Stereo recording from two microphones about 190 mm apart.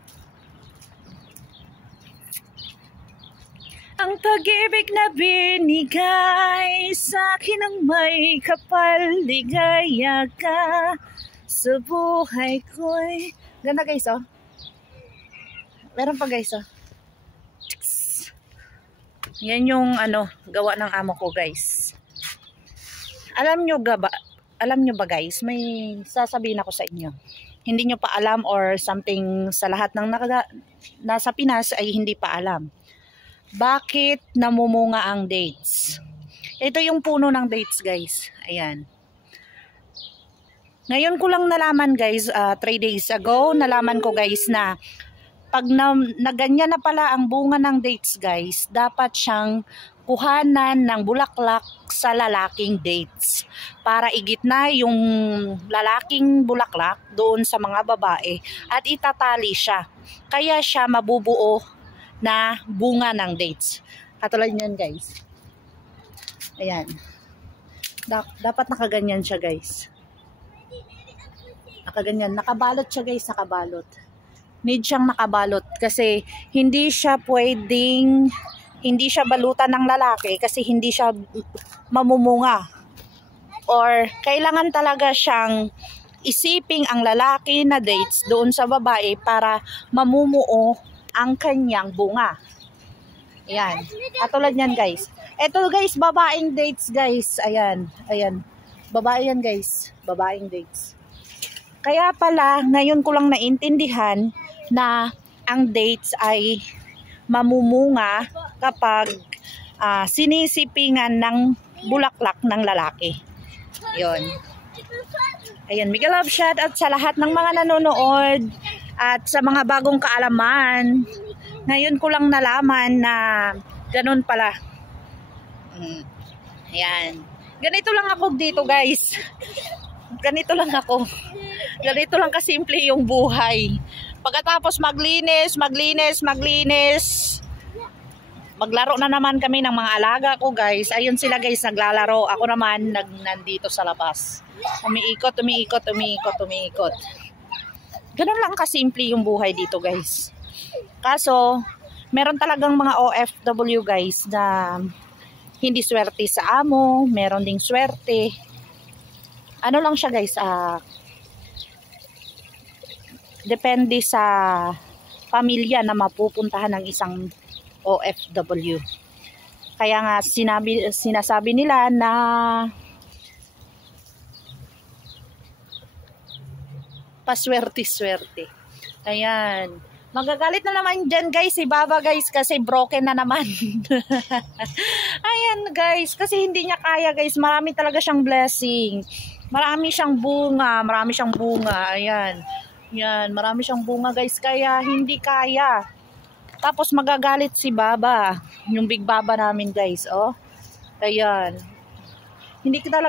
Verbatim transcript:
Ang pag-ibig na binigay sa akin ang may kapal, ligaya ka sa buhay ko'y... Ganda guys, oh. Meron pa guys, oh. Yan yung ano, gawa ng amo ko guys. Alam nyo ba, alam nyo ba guys, may sasabihin ako sa inyo. Hindi nyo pa alam or something sa lahat ng naka, nasa Pinas ay hindi pa alam. Bakit namumunga ang dates? Ito yung puno ng dates guys. Ayan. Ngayon ko lang nalaman guys, uh, three days ago, nalaman ko guys na pag na, na ganyan na pala ang bunga ng dates guys, dapat siyang kuhanan ng bulaklak sa lalaking dates. Para igitna yung lalaking bulaklak doon sa mga babae at itatali siya. Kaya siya mabubuo na bunga ng dates. Katulad niyan guys. Ayan. Da dapat nakaganyan siya guys. Nakaganyan. Nakabalot siya guys. Nakabalot. Need siyang nakabalot. Kasi hindi siya pwedeng, hindi siya balutan ng lalaki. Kasi hindi siya mamumunga. Or kailangan talaga siyang isiping ang lalaki na dates doon sa babae para mamumuo ang kanyang bunga. Ayan. Katulad yan guys. Ito guys, babaeng dates guys. Ayan. Ayan. Babae yan guys. Babaeng dates. Kaya pala, ngayon ko lang naintindihan na ang dates ay mamumunga kapag uh, sinisipingan ng bulaklak ng lalaki. Yun. Ayan. Mega love shout out sa lahat ng mga nanonood. At sa mga bagong kaalaman, ngayon ko lang nalaman na ganun pala. Mm. Ayan. Ganito lang ako dito guys. Ganito lang ako. Ganito lang kasimple yung buhay. Pagkatapos maglinis, maglinis, maglinis. Maglaro na naman kami ng mga alaga ko guys. Ayun sila guys, naglalaro. Ako naman nag nandito sa labas. Umiikot, umiikot, umiikot, umiikot. Ganun lang kasimple yung buhay dito guys. Kaso, meron talagang mga O F W guys na hindi swerte sa amo, meron ding swerte. Ano lang siya guys, uh, depende sa pamilya na mapupuntahan ng isang O F W. Kaya nga sinabi, sinasabi nila na paswerte-swerte. Ayan. Magagalit na naman dyan guys si Baba guys kasi broken na naman. Ayan guys. Kasi hindi niya kaya guys. Marami talaga siyang blessing. Marami siyang bunga. Marami siyang bunga. Ayan. Ayan. Marami siyang bunga guys. Kaya hindi kaya. Tapos magagalit si Baba. Yung big Baba namin guys. Oh. Ayan. Hindi talaga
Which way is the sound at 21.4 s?
10° right (ahead or behind).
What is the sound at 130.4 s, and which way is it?
A woman's voice, 5° right (ahead or behind).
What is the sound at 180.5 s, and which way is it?
A woman's voice, centre (ahead or behind).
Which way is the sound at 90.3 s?
5° right (ahead or behind).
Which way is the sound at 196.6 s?
10° right (ahead or behind).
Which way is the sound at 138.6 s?
5° right (ahead or behind).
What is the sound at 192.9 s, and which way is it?
Speech, 10° left (ahead or behind).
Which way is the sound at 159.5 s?
5° left (ahead or behind).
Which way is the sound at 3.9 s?
5° right (ahead or behind).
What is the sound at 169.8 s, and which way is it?
A woman's voice, 5° right (ahead or behind).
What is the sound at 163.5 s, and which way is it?
A woman's voice, centre (ahead or behind).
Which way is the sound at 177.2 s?
Centre (ahead or behind).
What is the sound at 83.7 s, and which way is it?
Speech, 5° right (ahead or behind).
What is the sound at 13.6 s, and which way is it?
Speech, 15° left (ahead or behind).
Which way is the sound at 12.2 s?
Centre (ahead or behind).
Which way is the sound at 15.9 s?
5° left (ahead or behind).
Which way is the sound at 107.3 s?
5° right (ahead or behind).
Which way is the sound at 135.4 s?
Centre (ahead or behind).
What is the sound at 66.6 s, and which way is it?
Speech, 10° left (ahead or behind).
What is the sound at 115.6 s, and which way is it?
Speech, 15° right (ahead or behind).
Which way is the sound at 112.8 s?
5° right (ahead or behind).